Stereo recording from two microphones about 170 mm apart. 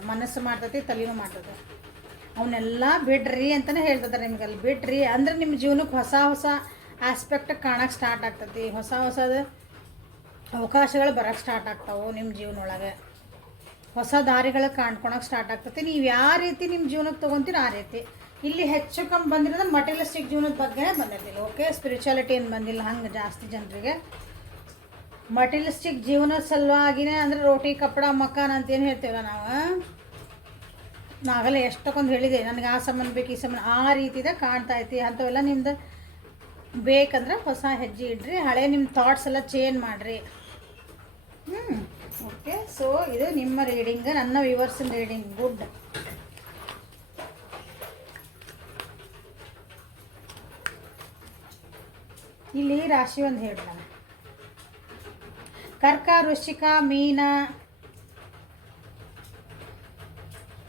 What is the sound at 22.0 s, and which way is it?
A woman's voice, 65° right (ahead or behind).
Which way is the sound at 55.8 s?
60° right (ahead or behind).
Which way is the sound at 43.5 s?
65° right (ahead or behind).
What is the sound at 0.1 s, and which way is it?
A woman's voice, 60° right (ahead or behind).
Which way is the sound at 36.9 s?
65° right (ahead or behind).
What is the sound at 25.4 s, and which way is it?
A woman's voice, 60° right (ahead or behind).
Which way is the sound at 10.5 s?
60° right (ahead or behind).